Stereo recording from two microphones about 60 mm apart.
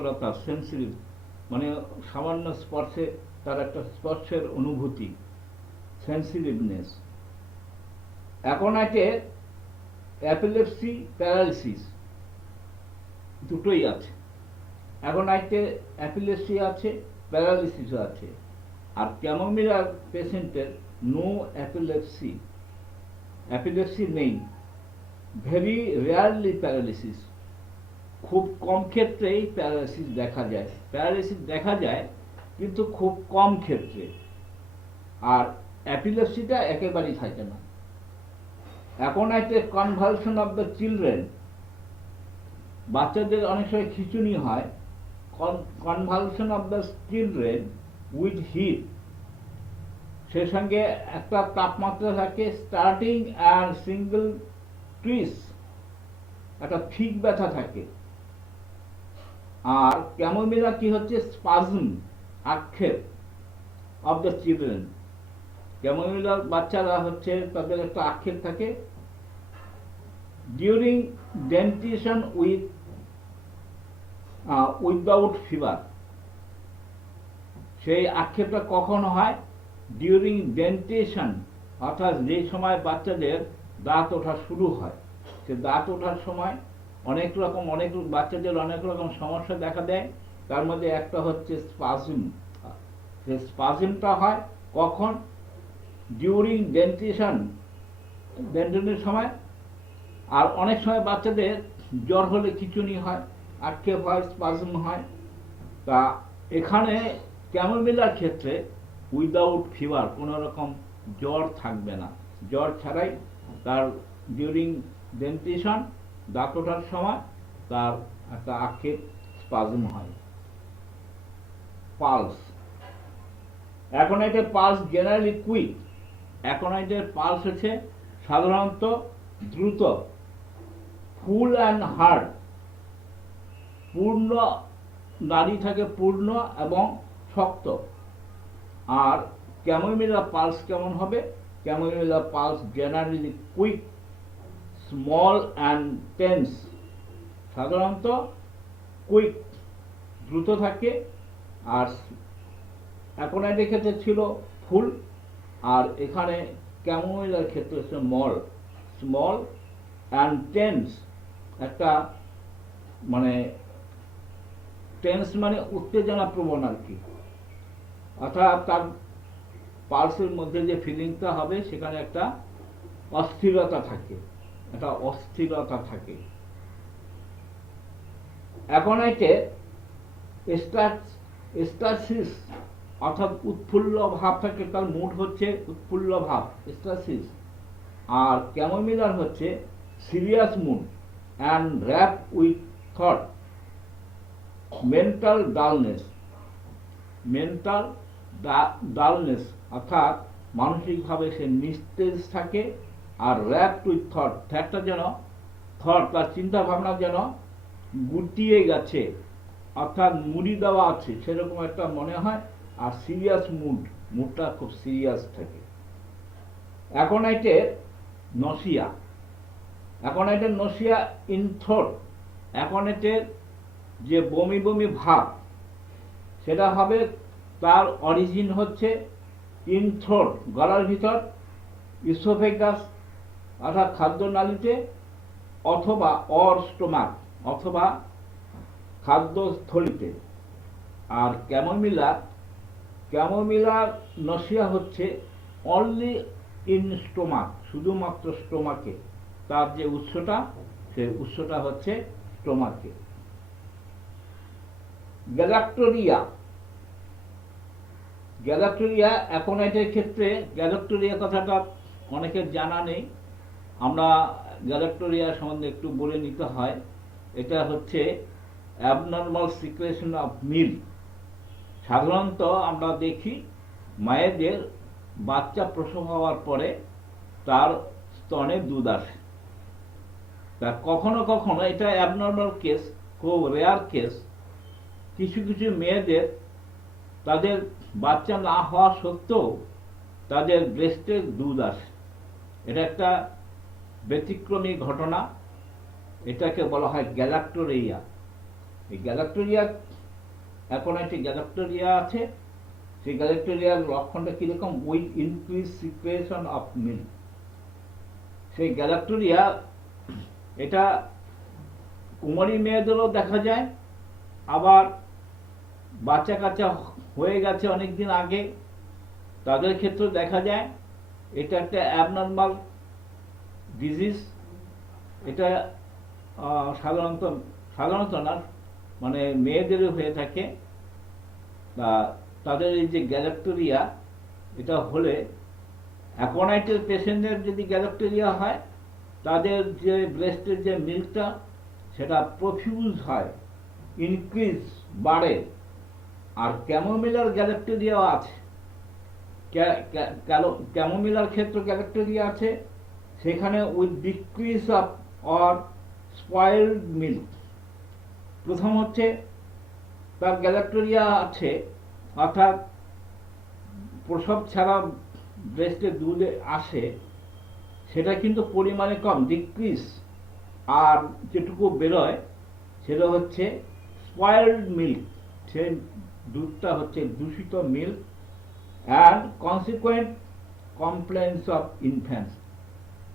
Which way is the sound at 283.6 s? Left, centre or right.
Left.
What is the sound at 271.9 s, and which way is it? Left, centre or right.
A man's voice, left.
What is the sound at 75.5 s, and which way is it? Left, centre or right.
Speech, left.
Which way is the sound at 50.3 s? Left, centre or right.
Left.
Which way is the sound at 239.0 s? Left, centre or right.
Left.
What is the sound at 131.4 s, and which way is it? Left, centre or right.
A man's voice, left.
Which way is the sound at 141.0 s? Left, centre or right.
Left.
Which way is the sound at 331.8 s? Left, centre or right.
Left.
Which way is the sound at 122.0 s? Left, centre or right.
Left.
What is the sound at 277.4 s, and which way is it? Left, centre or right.
A man's voice, left.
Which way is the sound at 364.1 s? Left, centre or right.
Left.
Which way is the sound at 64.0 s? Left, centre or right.
Left.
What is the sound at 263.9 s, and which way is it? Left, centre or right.
A man's voice, left.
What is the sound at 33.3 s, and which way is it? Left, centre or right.
Speech, left.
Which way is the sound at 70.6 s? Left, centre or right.
Left.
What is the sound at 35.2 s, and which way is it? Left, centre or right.
A man's voice, left.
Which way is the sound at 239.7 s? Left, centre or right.
Left.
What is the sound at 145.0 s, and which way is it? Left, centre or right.
Speech, left.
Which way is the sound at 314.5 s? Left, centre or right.
Left.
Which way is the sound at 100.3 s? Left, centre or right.
Left.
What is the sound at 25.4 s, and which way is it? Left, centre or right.
A man's voice, left.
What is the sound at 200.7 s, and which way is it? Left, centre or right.
A man's voice, left.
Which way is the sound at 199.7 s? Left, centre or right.
Left.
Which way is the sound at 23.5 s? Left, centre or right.
Left.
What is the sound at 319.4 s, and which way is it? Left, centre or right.
Speech, left.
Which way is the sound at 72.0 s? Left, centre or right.
Left.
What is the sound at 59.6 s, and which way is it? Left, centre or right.
Speech, left.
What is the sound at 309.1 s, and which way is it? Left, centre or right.
A man's voice, left.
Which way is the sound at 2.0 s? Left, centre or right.
Left.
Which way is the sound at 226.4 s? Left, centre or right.
Left.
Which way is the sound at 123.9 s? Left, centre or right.
Left.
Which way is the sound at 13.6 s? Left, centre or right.
Left.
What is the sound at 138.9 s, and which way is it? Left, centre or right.
Speech, left.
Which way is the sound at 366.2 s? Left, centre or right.
Left.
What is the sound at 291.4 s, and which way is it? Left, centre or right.
A man's voice, left.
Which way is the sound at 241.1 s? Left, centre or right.
Left.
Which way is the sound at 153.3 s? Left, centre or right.
Left.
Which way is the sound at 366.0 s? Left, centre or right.
Left.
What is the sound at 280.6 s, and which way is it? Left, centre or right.
A man's voice, left.